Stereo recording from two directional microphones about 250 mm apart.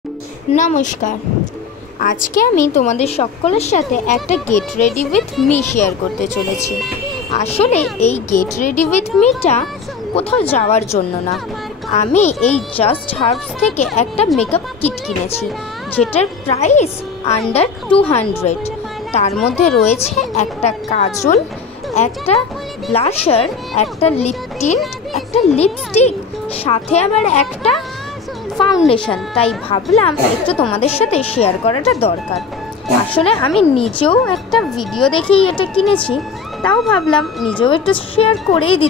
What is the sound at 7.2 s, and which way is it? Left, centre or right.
Speech, left.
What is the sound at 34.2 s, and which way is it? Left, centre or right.
Speech, centre.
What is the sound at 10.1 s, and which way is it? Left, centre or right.
Speech, left.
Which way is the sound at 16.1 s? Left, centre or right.
Left.